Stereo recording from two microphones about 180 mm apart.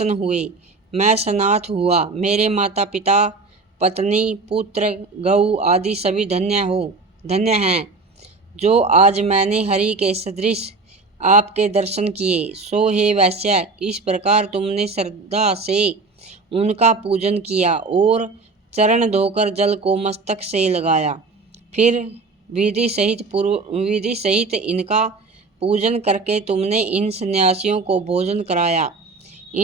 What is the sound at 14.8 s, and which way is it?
Speech, 35° right (ahead or behind).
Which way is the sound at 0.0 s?
35° right (ahead or behind).